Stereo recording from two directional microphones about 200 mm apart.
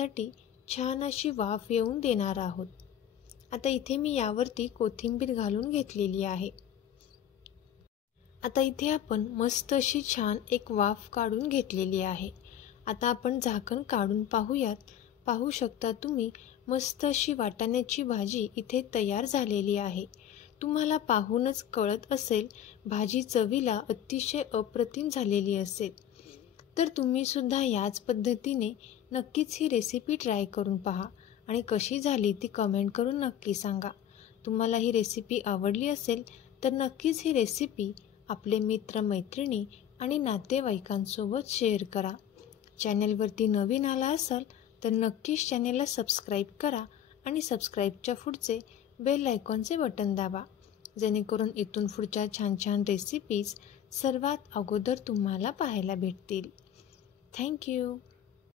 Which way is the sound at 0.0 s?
35° left (ahead or behind).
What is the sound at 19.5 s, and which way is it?
A woman's voice, 40° left (ahead or behind).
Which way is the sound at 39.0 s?
35° left (ahead or behind).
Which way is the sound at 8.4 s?
40° left (ahead or behind).